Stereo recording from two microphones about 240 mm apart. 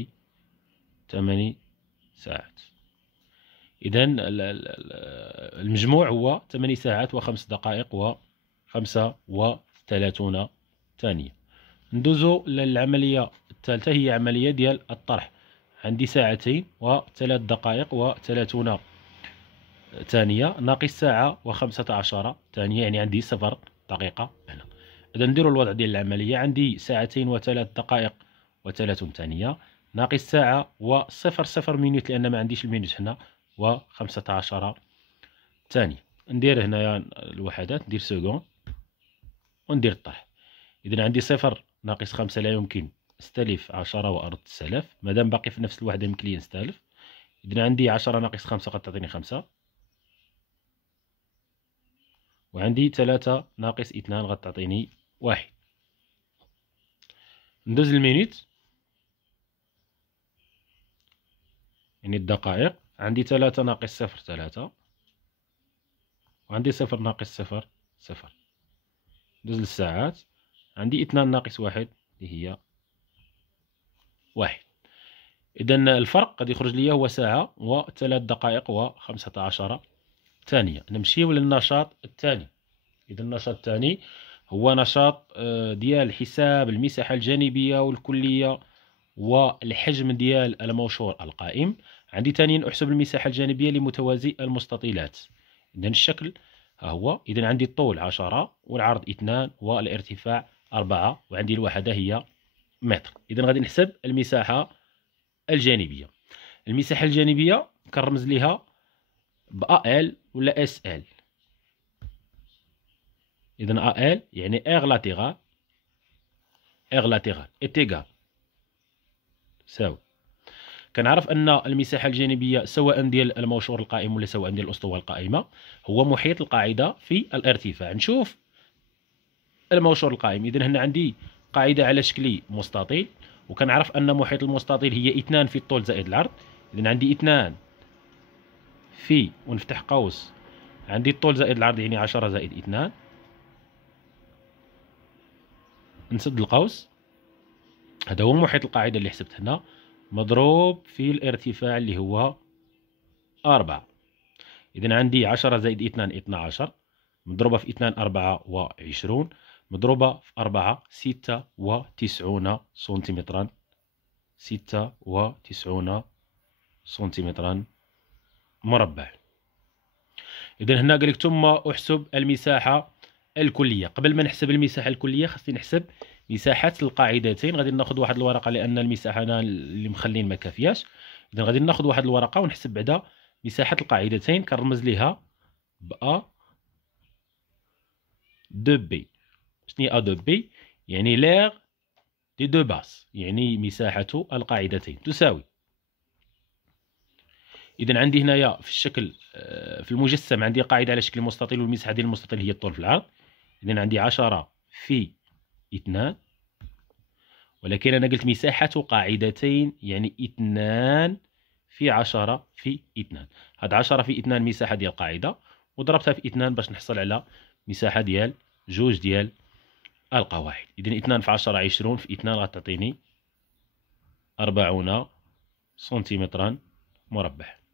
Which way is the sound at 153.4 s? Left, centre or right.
Left.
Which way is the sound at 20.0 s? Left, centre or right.
Left.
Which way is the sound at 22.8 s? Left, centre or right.
Left.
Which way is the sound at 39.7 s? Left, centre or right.
Left.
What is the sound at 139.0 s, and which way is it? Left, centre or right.
Speech, left.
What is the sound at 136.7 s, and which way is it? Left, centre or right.
Speech, left.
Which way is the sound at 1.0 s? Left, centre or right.
Left.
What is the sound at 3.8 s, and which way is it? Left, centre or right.
Speech, left.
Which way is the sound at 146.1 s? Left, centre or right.
Left.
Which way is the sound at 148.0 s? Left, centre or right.
Left.